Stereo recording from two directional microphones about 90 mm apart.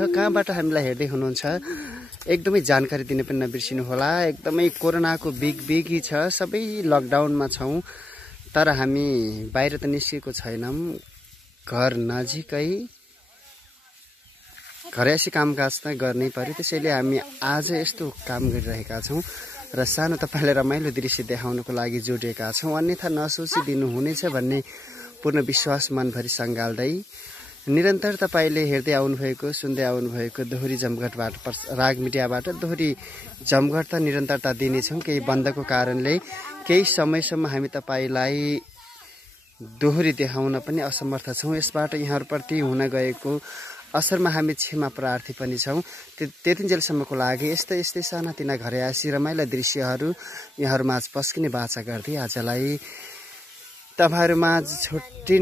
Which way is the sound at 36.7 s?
20° right (ahead or behind).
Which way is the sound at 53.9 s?
25° right (ahead or behind).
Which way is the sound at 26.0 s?
10° right (ahead or behind).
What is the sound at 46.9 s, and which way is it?
Speech, 10° right (ahead or behind).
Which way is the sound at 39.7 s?
10° right (ahead or behind).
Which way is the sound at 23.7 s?
20° right (ahead or behind).